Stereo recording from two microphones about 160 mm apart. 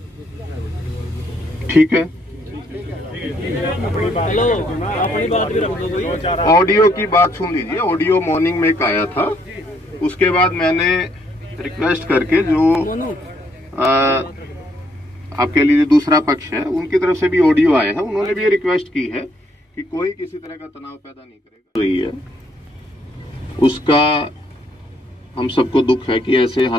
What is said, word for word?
ठीक है, ऑडियो की बात सुन लीजिए। ऑडियो मॉर्निंग में एक आया था, उसके बाद मैंने रिक्वेस्ट करके जो आ, आपके लिए दूसरा पक्ष है उनकी तरफ से भी ऑडियो आया है, उन्होंने भी ये रिक्वेस्ट की है कि कोई किसी तरह का तनाव पैदा नहीं करेगा। रही है उसका हम सबको दुख है कि ऐसे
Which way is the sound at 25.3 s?
30° left (ahead or behind).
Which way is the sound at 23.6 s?
30° left (ahead or behind).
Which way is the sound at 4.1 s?
50° left (ahead or behind).